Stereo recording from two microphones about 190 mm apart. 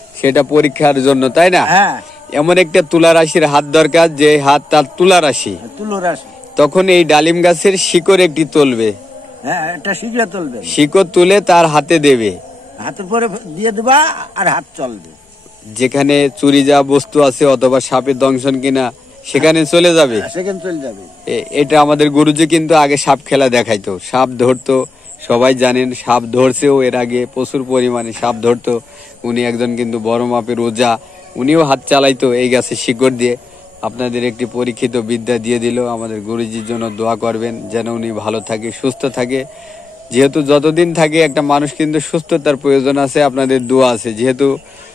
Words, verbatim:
সেটা পরীক্ষার জন্য, তাই না? হ্যাঁ। এমন একটা তুলা রাশির হাত দরকার যে হাত তার তুলা রাশি, তুলা রাশি। তখন এই ডালিম গাছের শিকড় একটি তুলবে। হ্যাঁ, একটা শিকড় তুলবে, শিকড় তুলে তার হাতে দেবে, হাতের পরে দিয়ে দেবা আর হাত চলবে। যেখানে চুরি যা বস্তু আছে অথবা সাপের দংশন কিনা সেখানে চলে যাবে, সেখানে চলে যাবে। এটা আমাদের গুরুজি কিন্তু আগে সাপ খেলা দেখাইতো, সাপ ধরতো, সবাই জানেন সাপ ধরছেও এর আগে প্রচুর পরিমাণে সাপ ধরতো। উনি একজন কিন্তু বড় মাপের ওজা, উনিও হাত চালাইতো এই গাছের শিকড় দিয়ে। আপনাদের একটি পরীক্ষিত বিদ্যা দিয়ে দিল। আমাদের গুরুজির জন্য দোয়া করবেন যেন উনি ভালো থাকে, সুস্থ থাকে। যেহেতু যতদিন থাকে একটা মানুষ কিন্তু সুস্থতার প্রয়োজন আছে, আপনাদের দোয়া আছে। যেহেতু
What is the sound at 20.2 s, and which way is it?
A man's voice, 25° right (ahead or behind).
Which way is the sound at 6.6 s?
Centre (ahead or behind).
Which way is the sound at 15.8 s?
Centre (ahead or behind).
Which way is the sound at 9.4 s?
30° right (ahead or behind).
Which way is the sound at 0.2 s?
10° left (ahead or behind).